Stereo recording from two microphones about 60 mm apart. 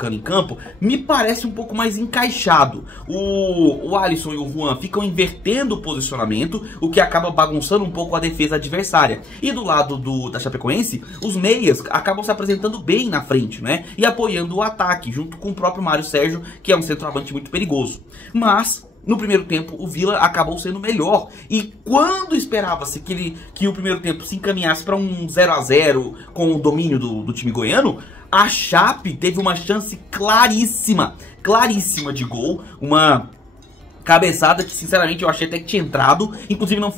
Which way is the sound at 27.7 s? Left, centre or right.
Left.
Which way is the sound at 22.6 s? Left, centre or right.
Left.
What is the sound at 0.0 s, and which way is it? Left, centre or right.
Speech, left.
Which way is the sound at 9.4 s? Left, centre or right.
Left.